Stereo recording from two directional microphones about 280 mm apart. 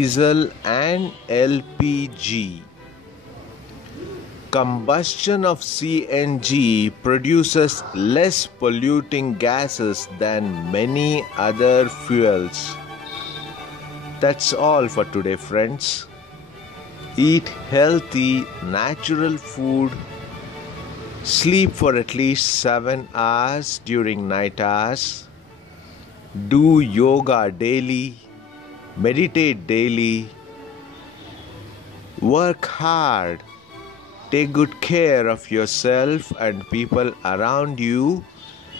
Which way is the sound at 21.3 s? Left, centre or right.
Centre.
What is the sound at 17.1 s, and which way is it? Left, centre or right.
Speech, centre.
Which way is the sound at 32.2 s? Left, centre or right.
Left.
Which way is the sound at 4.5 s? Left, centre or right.
Centre.